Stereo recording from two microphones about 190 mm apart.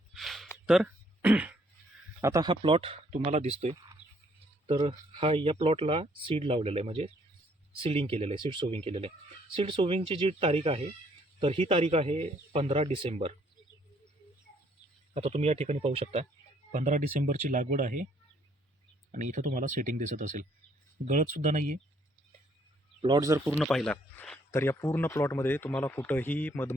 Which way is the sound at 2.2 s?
20° right (ahead or behind).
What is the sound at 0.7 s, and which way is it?
Throat clearing, 5° right (ahead or behind).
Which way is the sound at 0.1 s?
Centre (ahead or behind).